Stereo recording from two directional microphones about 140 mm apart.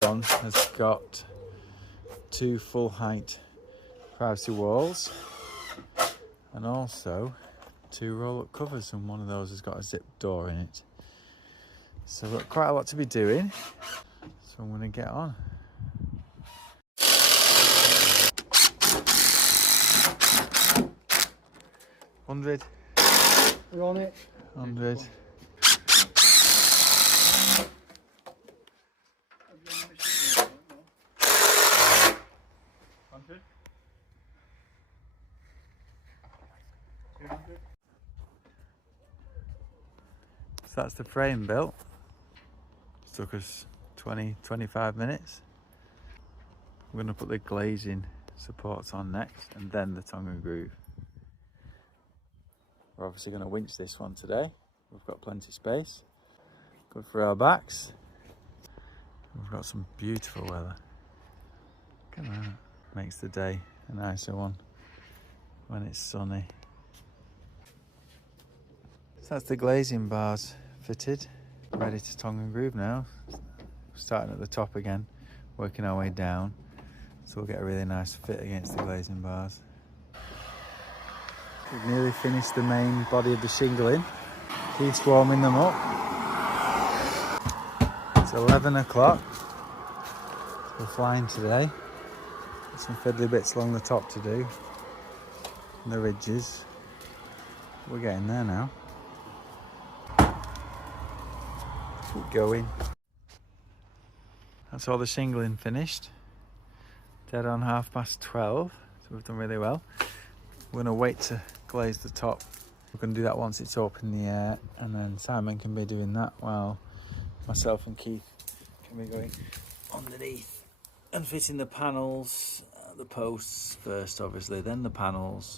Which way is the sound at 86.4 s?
Centre (ahead or behind).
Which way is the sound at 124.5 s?
50° left (ahead or behind).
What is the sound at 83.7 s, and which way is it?
Speech, 25° left (ahead or behind).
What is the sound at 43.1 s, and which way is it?
Speech, 15° left (ahead or behind).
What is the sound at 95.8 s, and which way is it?
Speech, 25° left (ahead or behind).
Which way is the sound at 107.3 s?
10° left (ahead or behind).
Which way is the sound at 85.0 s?
30° left (ahead or behind).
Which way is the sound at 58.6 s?
25° left (ahead or behind).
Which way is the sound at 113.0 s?
15° left (ahead or behind).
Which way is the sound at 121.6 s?
60° left (ahead or behind).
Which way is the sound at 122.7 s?
45° left (ahead or behind).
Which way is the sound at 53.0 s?
30° left (ahead or behind).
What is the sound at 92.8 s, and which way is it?
Speech, 20° left (ahead or behind).